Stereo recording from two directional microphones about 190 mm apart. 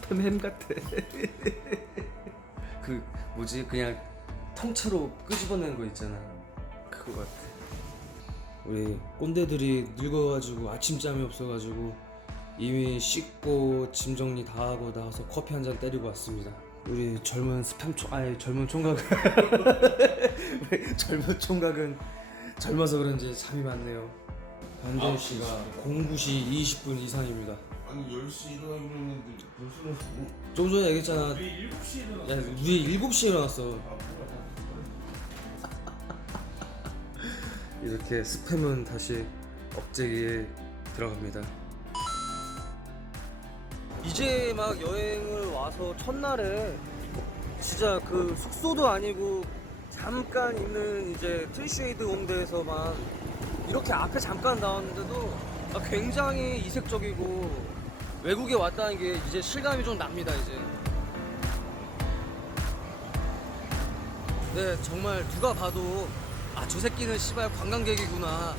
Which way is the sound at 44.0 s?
Centre (ahead or behind).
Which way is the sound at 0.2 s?
10° left (ahead or behind).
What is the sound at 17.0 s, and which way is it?
Music, 35° left (ahead or behind).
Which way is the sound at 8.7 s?
35° left (ahead or behind).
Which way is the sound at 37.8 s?
15° left (ahead or behind).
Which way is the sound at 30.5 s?
35° left (ahead or behind).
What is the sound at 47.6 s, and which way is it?
Speech, 15° left (ahead or behind).